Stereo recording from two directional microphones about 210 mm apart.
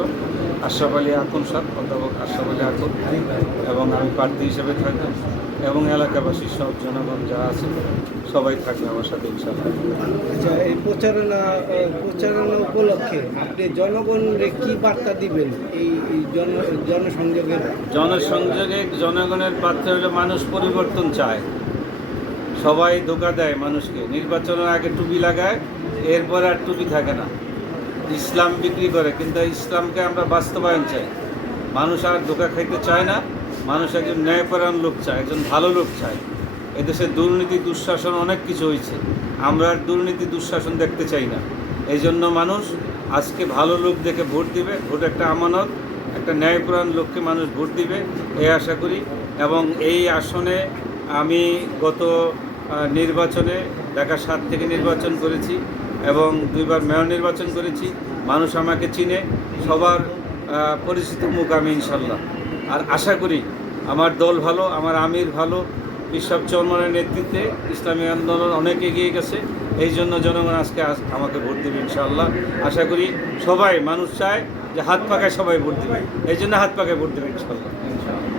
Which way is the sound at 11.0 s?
50° right (ahead or behind).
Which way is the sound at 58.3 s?
Centre (ahead or behind).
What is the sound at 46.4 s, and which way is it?
Speech, centre (ahead or behind).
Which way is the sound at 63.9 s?
Centre (ahead or behind).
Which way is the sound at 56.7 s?
Centre (ahead or behind).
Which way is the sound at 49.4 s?
Centre (ahead or behind).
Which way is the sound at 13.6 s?
45° right (ahead or behind).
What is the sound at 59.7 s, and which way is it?
Speech, 5° right (ahead or behind).